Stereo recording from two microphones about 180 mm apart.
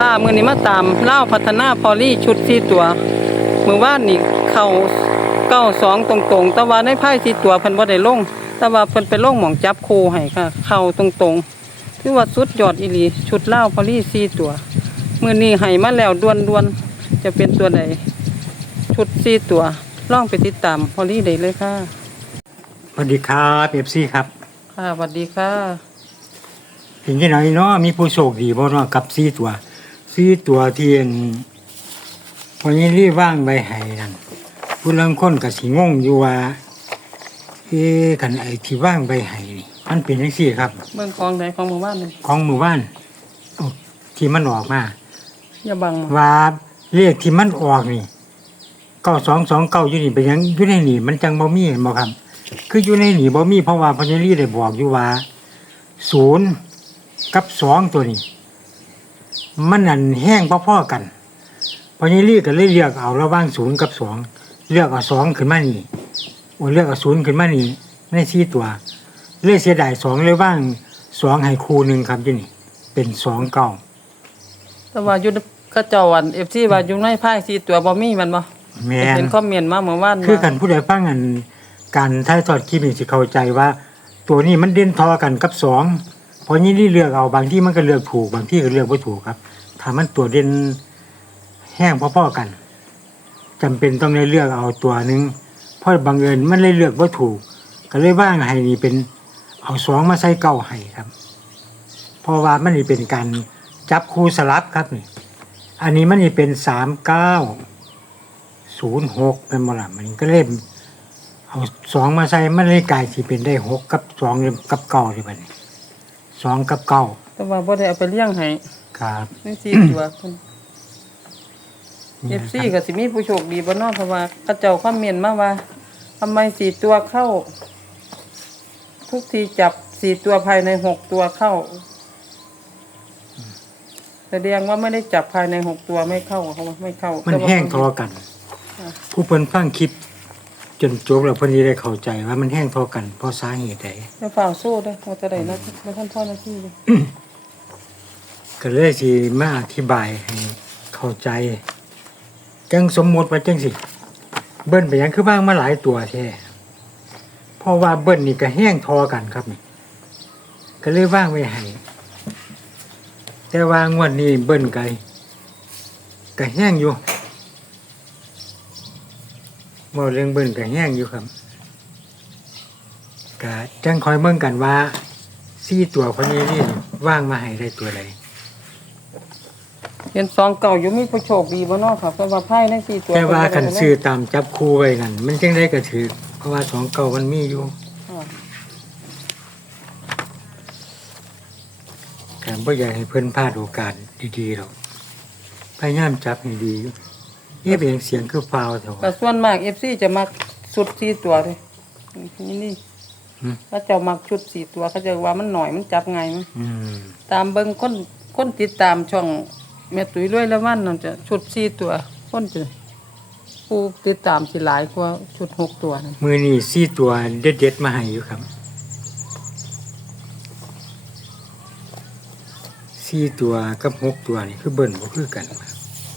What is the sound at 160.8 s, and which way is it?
Speech, 5° left (ahead or behind).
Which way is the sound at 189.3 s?
40° right (ahead or behind).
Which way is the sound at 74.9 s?
5° left (ahead or behind).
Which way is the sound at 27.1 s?
5° right (ahead or behind).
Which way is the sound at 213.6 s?
20° left (ahead or behind).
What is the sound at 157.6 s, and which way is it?
Speech, 5° left (ahead or behind).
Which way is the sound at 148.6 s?
Centre (ahead or behind).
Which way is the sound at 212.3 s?
15° left (ahead or behind).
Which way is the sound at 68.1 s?
5° right (ahead or behind).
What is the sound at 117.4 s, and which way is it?
Speech, 15° left (ahead or behind).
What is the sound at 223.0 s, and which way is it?
Speech, centre (ahead or behind).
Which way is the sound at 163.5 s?
Centre (ahead or behind).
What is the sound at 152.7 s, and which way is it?
Speech, 5° left (ahead or behind).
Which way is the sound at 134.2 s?
10° right (ahead or behind).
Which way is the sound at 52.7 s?
Centre (ahead or behind).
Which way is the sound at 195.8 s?
Centre (ahead or behind).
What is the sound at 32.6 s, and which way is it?
Speech, centre (ahead or behind).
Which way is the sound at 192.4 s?
5° left (ahead or behind).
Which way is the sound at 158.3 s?
5° left (ahead or behind).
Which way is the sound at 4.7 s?
25° right (ahead or behind).